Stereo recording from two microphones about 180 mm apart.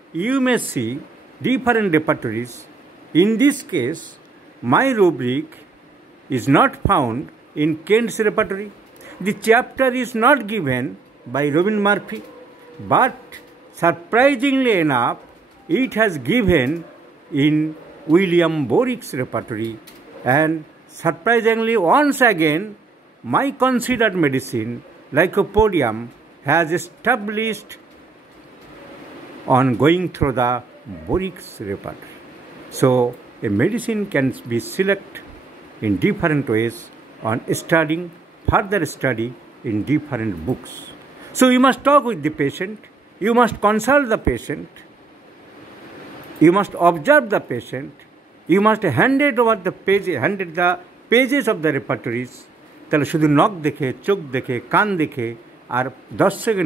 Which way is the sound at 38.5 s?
15° right (ahead or behind).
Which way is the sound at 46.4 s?
10° right (ahead or behind).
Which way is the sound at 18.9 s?
15° right (ahead or behind).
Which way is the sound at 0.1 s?
10° right (ahead or behind).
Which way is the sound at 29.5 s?
15° right (ahead or behind).